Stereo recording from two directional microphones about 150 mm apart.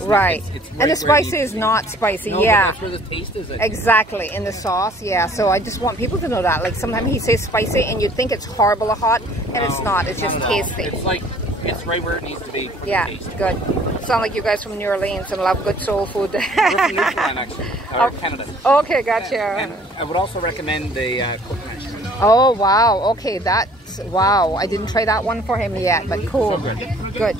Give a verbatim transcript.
Right. It's, it's right and the spice is not spicy, no, yeah. But that's where the taste is. Exactly, in the sauce, yeah. So I just want people to know that. Like sometimes he says spicy and you think it's horrible or hot, and no, it's not. It's just tasty. It's like, it's right where it needs to be. Yeah, tasty. Good. Sound like you guys from New Orleans and love good soul food. We're from Newfoundland, actually, or oh, Canada. Okay, gotcha. And, and I would also recommend the uh, coconut shrimp. Oh, wow. Okay, that's, wow. I didn't try that one for him yet, but cool. So good. Good.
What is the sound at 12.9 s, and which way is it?
Speech, 10° left (ahead or behind).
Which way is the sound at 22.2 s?
25° left (ahead or behind).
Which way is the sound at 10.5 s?
5° left (ahead or behind).